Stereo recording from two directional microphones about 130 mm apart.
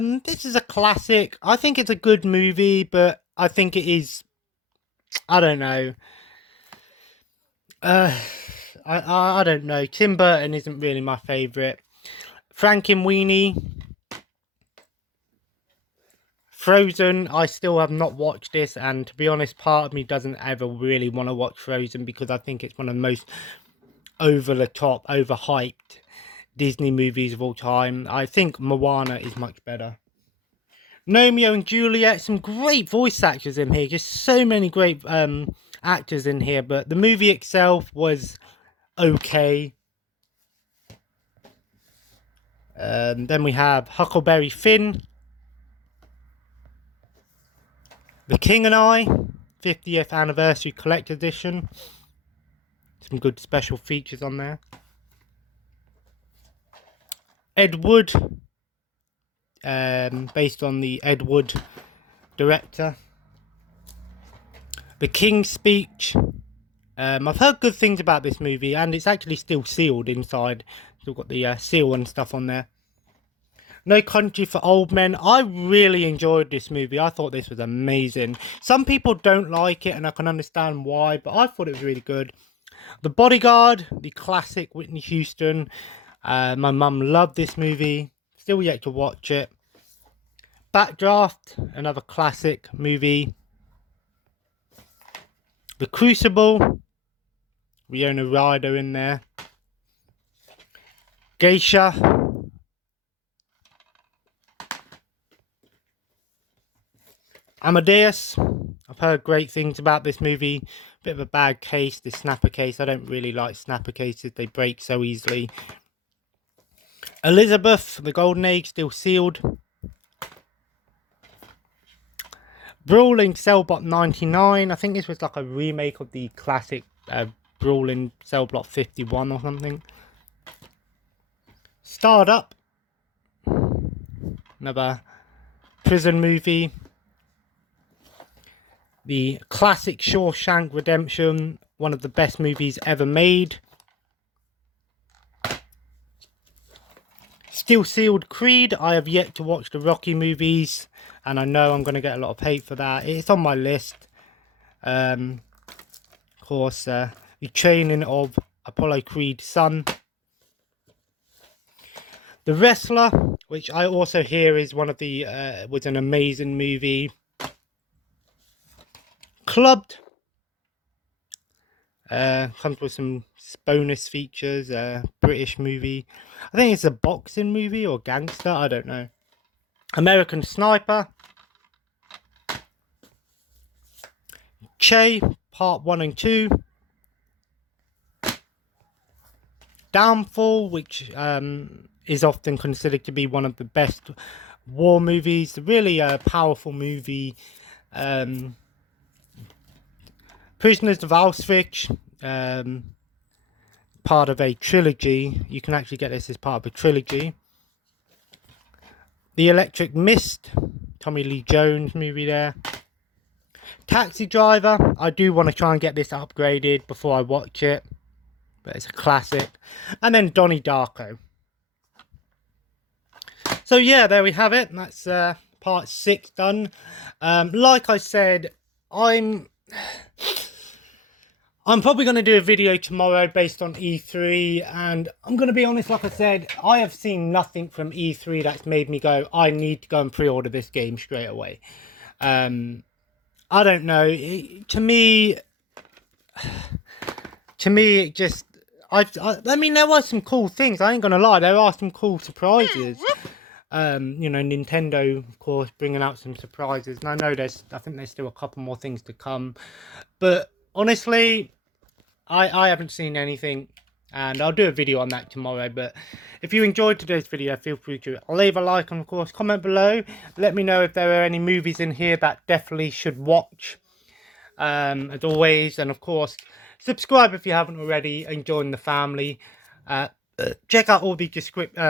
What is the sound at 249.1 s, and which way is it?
Speech, 55° left (ahead or behind).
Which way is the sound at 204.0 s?
55° left (ahead or behind).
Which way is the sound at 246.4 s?
50° left (ahead or behind).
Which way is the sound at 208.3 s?
80° left.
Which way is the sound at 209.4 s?
55° left (ahead or behind).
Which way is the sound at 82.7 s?
50° left (ahead or behind).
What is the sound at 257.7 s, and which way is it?
Speech, 15° right (ahead or behind).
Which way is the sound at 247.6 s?
35° left (ahead or behind).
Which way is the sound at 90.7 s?
50° left (ahead or behind).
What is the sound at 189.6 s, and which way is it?
Speech, 60° left (ahead or behind).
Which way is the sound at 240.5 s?
90° left.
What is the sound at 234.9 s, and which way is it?
Speech, 90° left.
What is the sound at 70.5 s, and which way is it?
Speech, 55° left (ahead or behind).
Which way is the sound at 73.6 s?
90° left.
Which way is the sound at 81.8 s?
90° left.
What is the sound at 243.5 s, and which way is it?
Speech, 60° left (ahead or behind).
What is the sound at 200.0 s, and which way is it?
Speech, 60° left (ahead or behind).